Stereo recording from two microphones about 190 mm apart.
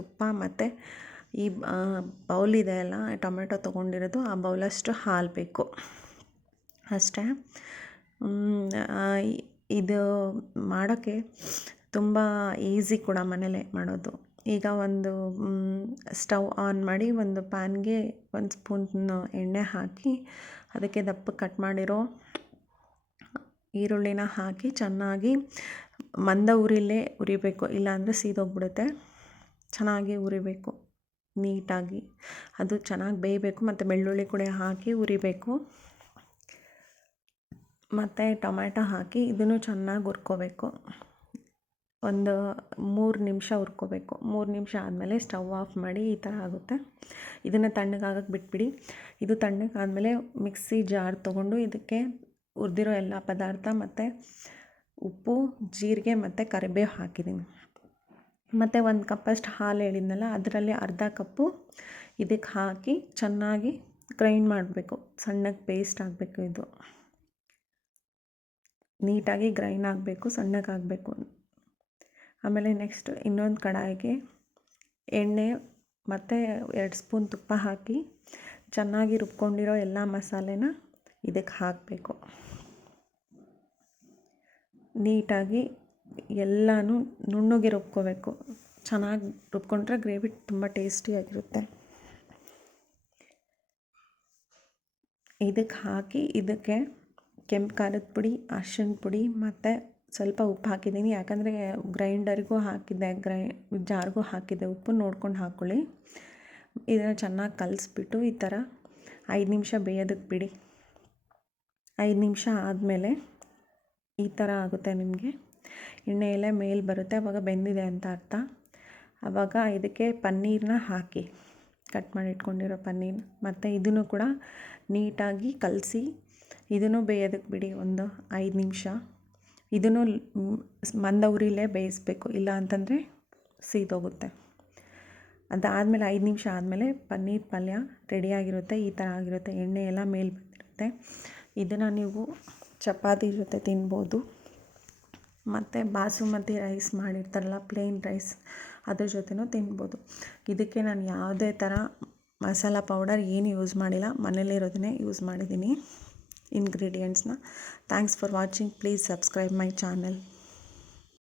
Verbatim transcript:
ತುಪ್ಪ ಮತ್ತು ಈ ಬೌಲ್ ಇದೆ ಅಲ್ಲ ಟೊಮೆಟೊ ತೊಗೊಂಡಿರೋದು ಆ ಬೌಲಷ್ಟು ಹಾಲು ಬೇಕು ಅಷ್ಟೇ. ಇದು ಮಾಡೋಕ್ಕೆ ತುಂಬ ಈಸಿ ಕೂಡ, ಮನೇಲೇ ಮಾಡೋದು. ಈಗ ಒಂದು ಸ್ಟವ್ ಆನ್ ಮಾಡಿ ಒಂದು ಪ್ಯಾನ್ಗೆ ಒಂದು ಸ್ಪೂನ್ ಎಣ್ಣೆ ಹಾಕಿ ಅದಕ್ಕೆ ದಪ್ಪ ಕಟ್ ಮಾಡಿರೋ ಈರುಳ್ಳಿನ ಹಾಕಿ ಚೆನ್ನಾಗಿ ಮಂದ ಉರಿಲೇ ಉರಿಬೇಕು, ಇಲ್ಲಾಂದರೆ ಸೀದೋಗ್ಬಿಡುತ್ತೆ. ಚೆನ್ನಾಗಿ ಉರಿಬೇಕು ನೀಟಾಗಿ, ಅದು ಚೆನ್ನಾಗಿ ಬೇಯಬೇಕು. ಮತ್ತು ಬೆಳ್ಳುಳ್ಳಿ ಕೂಡ ಹಾಕಿ ಉರಿಬೇಕು. ಮತ್ತು ಟೊಮ್ಯಾಟೊ ಹಾಕಿ ಇದನ್ನು ಚೆನ್ನಾಗಿ ಹುರ್ಕೋಬೇಕು. ಒಂದು ಮೂರು ನಿಮಿಷ ಹುರ್ಕೋಬೇಕು. ಮೂರು ನಿಮಿಷ ಆದಮೇಲೆ ಸ್ಟವ್ ಆಫ್ ಮಾಡಿ ಈ ಥರ ಆಗುತ್ತೆ. ಇದನ್ನು ತಣ್ಣಗಾಗಕ್ಕೆ ಬಿಟ್ಬಿಡಿ. ಇದು ತಣ್ಣಗಾದಮೇಲೆ ಮಿಕ್ಸಿ ಜಾರ್ ತೊಗೊಂಡು ಇದಕ್ಕೆ ಹುರಿದಿರೋ ಎಲ್ಲ ಪದಾರ್ಥ ಮತ್ತು ಉಪ್ಪು, ಜೀರಿಗೆ ಮತ್ತು ಕರಿಬೇವು ಹಾಕಿದ್ದೀನಿ. ಮತ್ತು ಒಂದು ಕಪ್ಪಷ್ಟು ಹಾಲು ಹೇಳಿದ್ನಲ್ಲ, ಅದರಲ್ಲಿ ಅರ್ಧ ಕಪ್ಪು ಇದಕ್ಕೆ ಹಾಕಿ ಚೆನ್ನಾಗಿ ಗ್ರೈಂಡ್ ಮಾಡಬೇಕು. ಸಣ್ಣಗೆ ಪೇಸ್ಟ್ ಆಗಬೇಕು. ಇದು ನೀಟಾಗಿ ಗ್ರೈಂಡ್ ಆಗಬೇಕು, ಸಣ್ಣಗಾಗಬೇಕು. ಆಮೇಲೆ ನೆಕ್ಸ್ಟ್ ಇನ್ನೊಂದು ಕಡಾಯಿಗೆ ಎಣ್ಣೆ ಮತ್ತು ಎರಡು ಸ್ಪೂನ್ ತುಪ್ಪ ಹಾಕಿ ಚೆನ್ನಾಗಿ ರುಬ್ಕೊಂಡಿರೋ ಎಲ್ಲ ಮಸಾಲೆನ ಇದಕ್ಕೆ ಹಾಕಬೇಕು. ನೀಟಾಗಿ ಎಲ್ಲನೂ ನುಣ್ಣಗೆ ರುಬ್ಕೋಬೇಕು. ಚೆನ್ನಾಗಿ ರುಬ್ಕೊಂಡ್ರೆ ಗ್ರೇವಿ ತುಂಬ ಟೇಸ್ಟಿಯಾಗಿರುತ್ತೆ. ಇದಕ್ಕೆ ಹಾಕಿ ಇದಕ್ಕೆ ಕೆಂಪು ಖಾರದ ಪುಡಿ, ಅರಿಶಿನ ಪುಡಿ ಮತ್ತು ಸ್ವಲ್ಪ ಉಪ್ಪು ಹಾಕಿದ್ದೀನಿ. ಯಾಕಂದರೆ ಗ್ರೈಂಡರ್ಗೂ ಹಾಕಿದ್ದೆ, ಗ್ರೈ ಜಾರ್ಗೂ ಹಾಕಿದ್ದೆ. ಉಪ್ಪು ನೋಡ್ಕೊಂಡು ಹಾಕ್ಕೊಳ್ಳಿ. ಇದನ್ನು ಚೆನ್ನಾಗಿ ಕಲಿಸ್ಬಿಟ್ಟು ಈ ಥರ ಐದು ನಿಮಿಷ ಬೇಯೋದಕ್ಕೆ ಬಿಡಿ. ಐದು ನಿಮಿಷ ಆದಮೇಲೆ ಈ ಥರ ಆಗುತ್ತೆ. ನಿಮಗೆ ಎಣ್ಣೆ ಎಲ್ಲ ಮೇಲೆ ಬರುತ್ತೆ, ಆವಾಗ ಬೆಂದಿದೆ ಅಂತ ಅರ್ಥ. ಆವಾಗ ಇದಕ್ಕೆ ಪನ್ನೀರನ್ನ ಹಾಕಿ, ಕಟ್ ಮಾಡಿ ಇಟ್ಕೊಂಡಿರೋ ಪನ್ನೀರ್, ಮತ್ತು ಇದನ್ನು ಕೂಡ ನೀಟಾಗಿ ಕಲಸಿ ಇದನ್ನು ಬೇಯೋದಕ್ಕೆ ಬಿಡಿ ಒಂದು ಐದು ನಿಮಿಷ. ಇದನ್ನು ಮಂದ ಉರಿಲೇ ಬೇಯಿಸಬೇಕು, ಇಲ್ಲ ಅಂತಂದರೆ ಸೀದೋಗುತ್ತೆ. ಅದಾದಮೇಲೆ ಐದು ನಿಮಿಷ ಆದಮೇಲೆ ಪನ್ನೀರ್ ಪಲ್ಯ ರೆಡಿಯಾಗಿರುತ್ತೆ. ಈ ಥರ ಆಗಿರುತ್ತೆ. ಎಣ್ಣೆ ಎಲ್ಲ ಮೇಲೆ ಬಂದಿರುತ್ತೆ. ಇದನ್ನು ನೀವು ಚಪಾತಿ ಜೊತೆ ತಿನ್ಬೋದು. ಮತ್ತು ಬಾಸುಮತಿ ರೈಸ್ ಮಾಡಿರ್ತಾರಲ್ಲ, ಪ್ಲೇನ್ ರೈಸ್, ಅದ್ರ ಜೊತೆನೂ ತಿನ್ಬೋದು. ಇದಕ್ಕೆ ನಾನು ಯಾವುದೇ ಥರ ಮಸಾಲ ಪೌಡರ್ ಏನು ಯೂಸ್ ಮಾಡಿಲ್ಲ, ಮನೇಲಿರೋದನ್ನೇ ಯೂಸ್ ಮಾಡಿದ್ದೀನಿ ಇಂಗ್ರೀಡಿಯೆಂಟ್ಸ್ನ. Thanks for watching. Please subscribe my channel.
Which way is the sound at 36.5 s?
15° left (ahead or behind).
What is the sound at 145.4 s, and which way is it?
A woman's voice, centre (ahead or behind).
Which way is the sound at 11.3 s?
5° right (ahead or behind).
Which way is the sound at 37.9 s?
10° left (ahead or behind).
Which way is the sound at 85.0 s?
10° left (ahead or behind).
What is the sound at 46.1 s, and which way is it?
Speech, 10° left (ahead or behind).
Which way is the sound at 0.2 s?
5° left (ahead or behind).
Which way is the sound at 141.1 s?
5° right (ahead or behind).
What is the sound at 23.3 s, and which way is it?
Speech, centre (ahead or behind).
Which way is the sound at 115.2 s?
5° left (ahead or behind).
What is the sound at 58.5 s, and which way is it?
Speech, 10° left (ahead or behind).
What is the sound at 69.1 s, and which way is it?
Speech, 10° left (ahead or behind).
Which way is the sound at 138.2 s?
10° left (ahead or behind).